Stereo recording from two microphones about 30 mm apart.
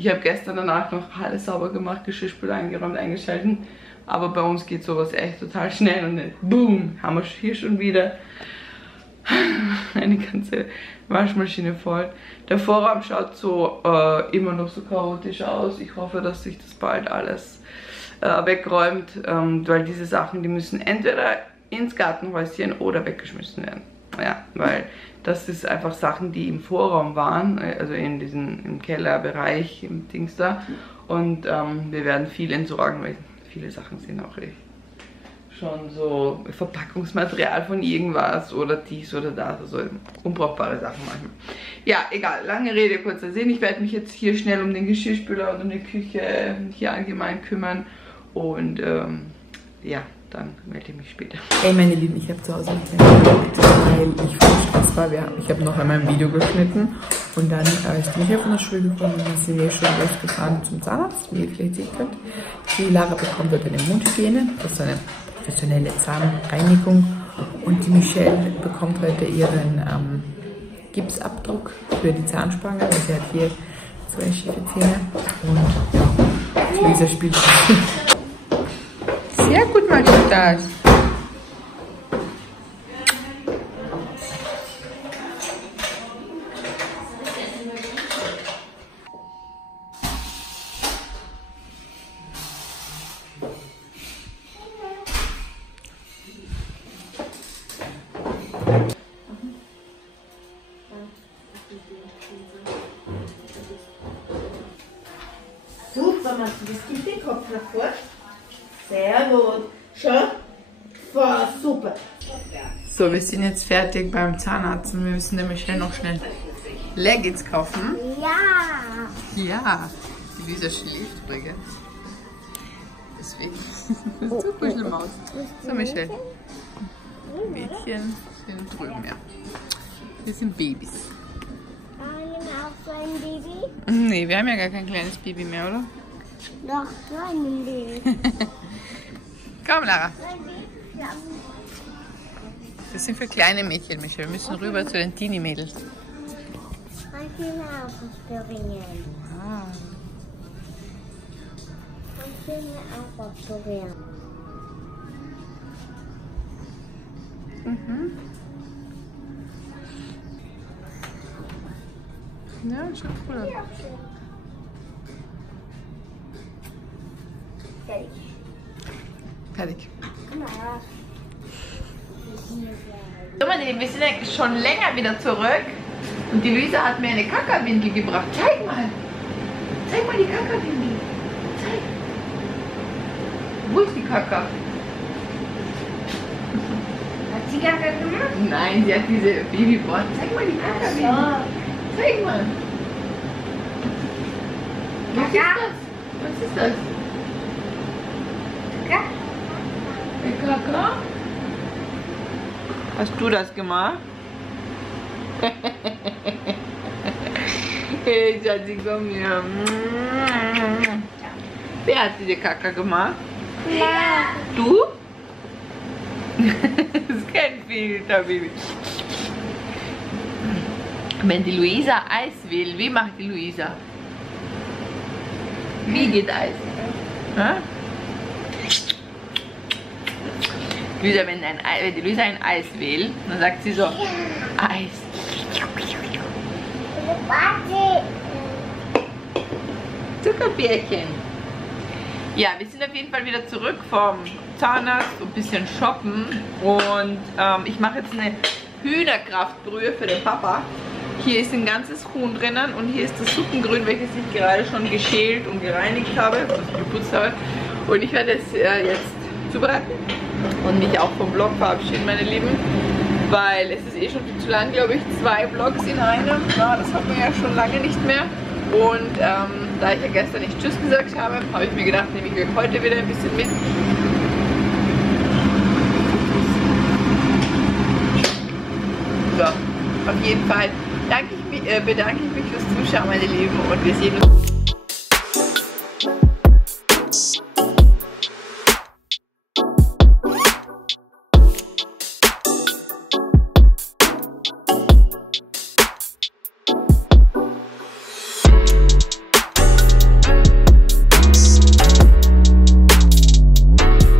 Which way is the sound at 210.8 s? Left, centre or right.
Right.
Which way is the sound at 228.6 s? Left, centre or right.
Centre.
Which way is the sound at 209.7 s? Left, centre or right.
Centre.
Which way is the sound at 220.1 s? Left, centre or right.
Right.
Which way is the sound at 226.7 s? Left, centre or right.
Right.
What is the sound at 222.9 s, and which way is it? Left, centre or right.
Speech, centre.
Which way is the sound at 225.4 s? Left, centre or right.
Right.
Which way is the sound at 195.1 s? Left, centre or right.
Centre.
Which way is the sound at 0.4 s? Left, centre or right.
Centre.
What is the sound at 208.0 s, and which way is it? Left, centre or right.
Speech, right.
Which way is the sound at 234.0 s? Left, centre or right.
Centre.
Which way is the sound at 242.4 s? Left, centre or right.
Centre.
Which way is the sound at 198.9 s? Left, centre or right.
Centre.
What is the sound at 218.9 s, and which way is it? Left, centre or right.
Vehicle, centre.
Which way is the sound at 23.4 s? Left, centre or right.
Centre.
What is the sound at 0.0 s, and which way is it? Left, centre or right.
Speech, centre.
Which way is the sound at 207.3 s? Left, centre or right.
Right.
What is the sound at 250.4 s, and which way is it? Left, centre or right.
A woman's voice, left.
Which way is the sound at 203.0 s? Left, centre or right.
Right.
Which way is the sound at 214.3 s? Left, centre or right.
Centre.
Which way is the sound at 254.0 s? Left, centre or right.
Centre.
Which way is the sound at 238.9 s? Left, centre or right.
Left.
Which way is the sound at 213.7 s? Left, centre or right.
Centre.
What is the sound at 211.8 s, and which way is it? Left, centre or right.
Speech, centre.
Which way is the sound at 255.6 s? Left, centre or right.
Centre.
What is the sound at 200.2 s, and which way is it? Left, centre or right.
A woman's voice, centre.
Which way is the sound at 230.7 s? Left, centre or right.
Centre.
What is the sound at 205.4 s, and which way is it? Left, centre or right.
Chicken, right.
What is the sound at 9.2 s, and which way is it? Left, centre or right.
Speech, centre.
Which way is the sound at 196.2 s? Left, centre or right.
Centre.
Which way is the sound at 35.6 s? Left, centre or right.
Centre.